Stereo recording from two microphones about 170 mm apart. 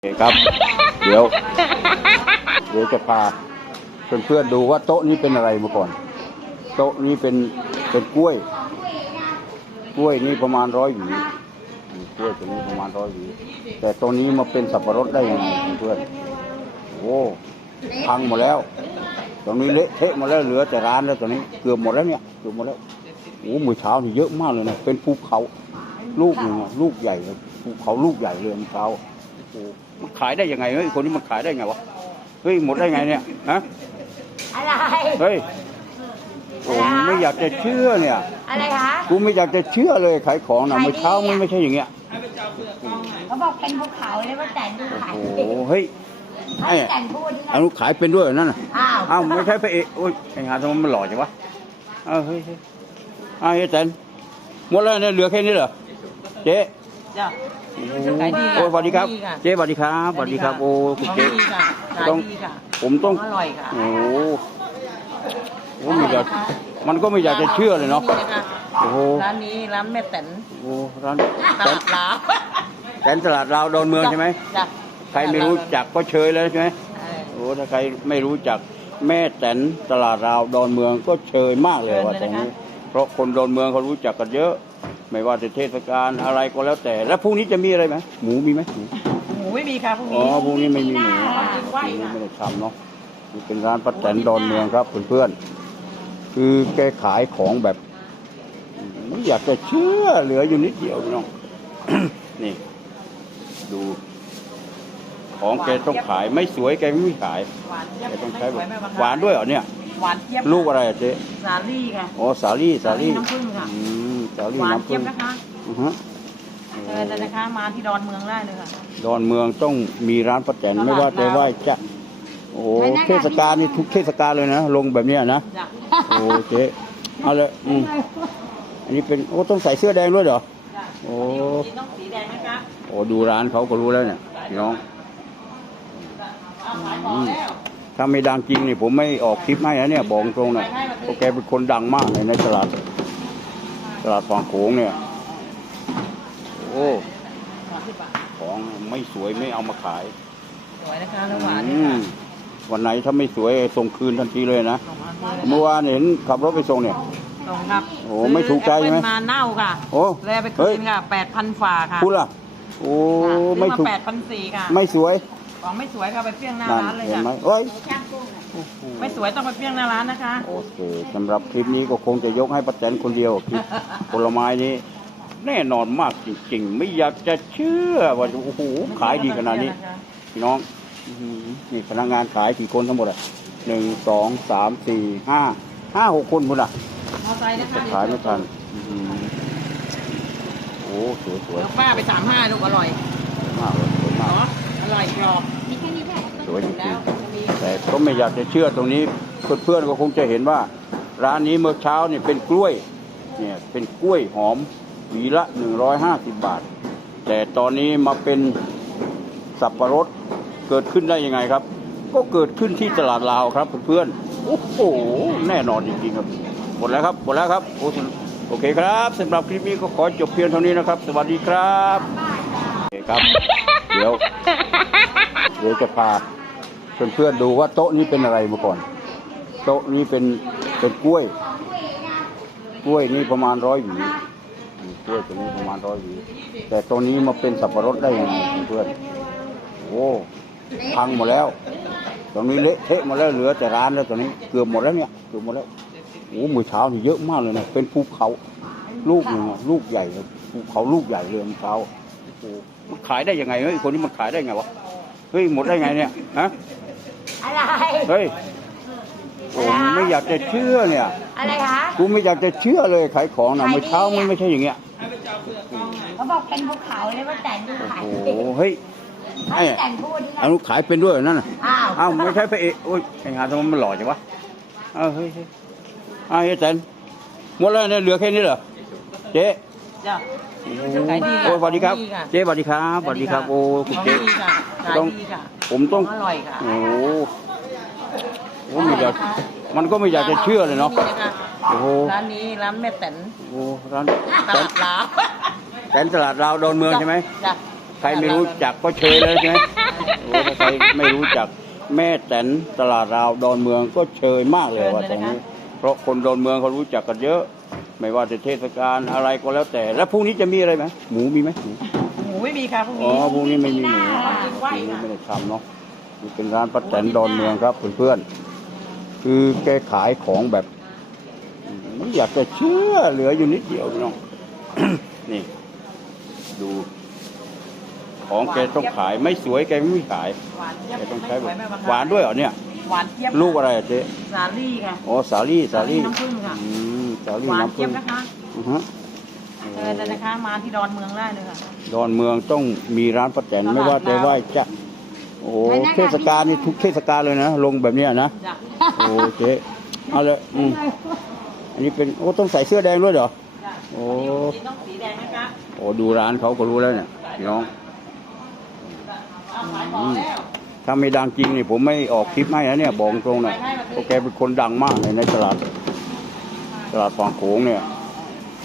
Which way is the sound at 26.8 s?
25° left (ahead or behind).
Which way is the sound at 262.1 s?
20° left (ahead or behind).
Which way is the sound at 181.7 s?
20° left (ahead or behind).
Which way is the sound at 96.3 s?
20° left (ahead or behind).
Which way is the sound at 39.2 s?
20° left (ahead or behind).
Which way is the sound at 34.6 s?
10° left (ahead or behind).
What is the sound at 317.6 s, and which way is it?
Speech, 20° left (ahead or behind).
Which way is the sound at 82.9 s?
10° left (ahead or behind).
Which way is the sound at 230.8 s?
20° left (ahead or behind).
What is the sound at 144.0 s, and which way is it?
Speech, 10° left (ahead or behind).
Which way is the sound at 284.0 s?
70° left (ahead or behind).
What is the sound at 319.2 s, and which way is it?
A man's voice, 20° left (ahead or behind).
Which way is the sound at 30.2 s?
10° left (ahead or behind).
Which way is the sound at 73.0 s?
15° left (ahead or behind).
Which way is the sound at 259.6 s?
5° left (ahead or behind).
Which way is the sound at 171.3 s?
20° left (ahead or behind).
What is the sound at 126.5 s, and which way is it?
Speech, 35° left (ahead or behind).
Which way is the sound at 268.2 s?
10° left (ahead or behind).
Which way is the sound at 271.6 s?
15° left (ahead or behind).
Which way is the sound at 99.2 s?
25° left (ahead or behind).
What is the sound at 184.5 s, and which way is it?
A man's voice, 20° left (ahead or behind).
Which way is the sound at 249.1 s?
45° left (ahead or behind).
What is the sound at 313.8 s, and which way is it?
A woman's voice, 35° left (ahead or behind).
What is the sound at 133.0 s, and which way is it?
Speech, 30° left (ahead or behind).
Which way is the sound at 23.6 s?
20° left (ahead or behind).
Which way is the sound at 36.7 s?
5° left (ahead or behind).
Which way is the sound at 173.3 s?
5° left (ahead or behind).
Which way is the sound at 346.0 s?
25° left (ahead or behind).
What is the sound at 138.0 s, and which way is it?
Speech, 15° left (ahead or behind).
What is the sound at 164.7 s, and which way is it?
Speech, 20° left (ahead or behind).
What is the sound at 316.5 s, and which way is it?
Speech, 15° left (ahead or behind).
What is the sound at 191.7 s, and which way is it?
Speech, 70° right (ahead or behind).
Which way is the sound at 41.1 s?
Centre (ahead or behind).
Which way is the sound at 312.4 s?
5° left (ahead or behind).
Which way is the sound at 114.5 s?
15° left (ahead or behind).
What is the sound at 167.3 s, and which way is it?
Speech, 20° left (ahead or behind).